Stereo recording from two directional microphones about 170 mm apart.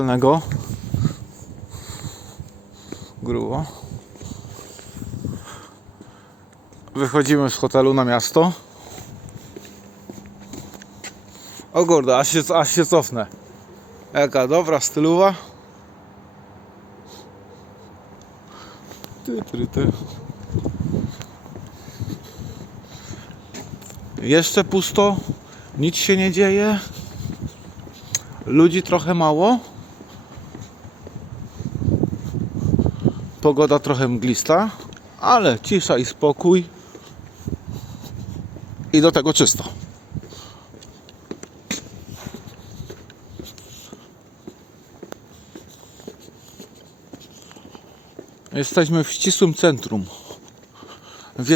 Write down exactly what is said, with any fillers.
grubo. Wychodzimy z hotelu na miasto. O kurde, aż się, aż się cofnę. Jaka dobra stylowa. Ty, ty, ty. Jeszcze pusto, nic się nie dzieje. Ludzi trochę mało. Pogoda trochę mglista, ale cisza i spokój. I do tego czysto. Jesteśmy w ścisłym centrum.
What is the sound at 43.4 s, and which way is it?
Dog, 40° left (ahead or behind).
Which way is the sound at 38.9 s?
25° left (ahead or behind).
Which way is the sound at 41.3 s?
90° right.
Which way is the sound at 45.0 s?
70° right (ahead or behind).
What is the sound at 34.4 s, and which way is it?
Speech, 20° left (ahead or behind).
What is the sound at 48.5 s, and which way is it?
Speech, 25° left (ahead or behind).